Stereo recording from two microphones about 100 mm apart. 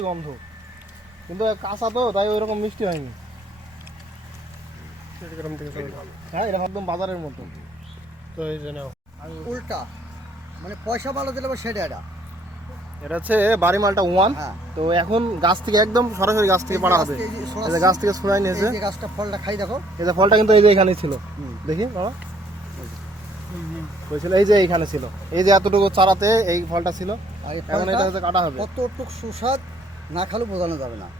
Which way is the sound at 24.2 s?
40° right (ahead or behind).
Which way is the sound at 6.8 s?
35° right (ahead or behind).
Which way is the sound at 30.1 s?
70° right (ahead or behind).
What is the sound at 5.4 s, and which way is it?
Speech, 20° right (ahead or behind).